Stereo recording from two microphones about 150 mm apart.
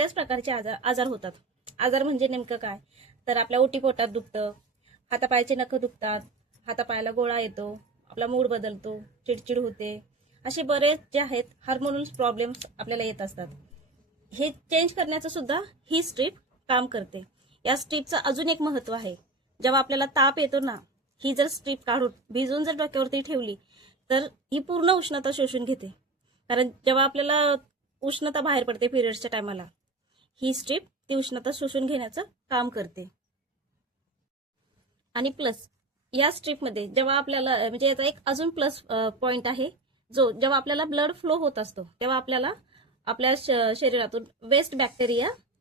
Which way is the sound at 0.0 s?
40° right (ahead or behind).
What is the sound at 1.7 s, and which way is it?
A woman's voice, 45° right (ahead or behind).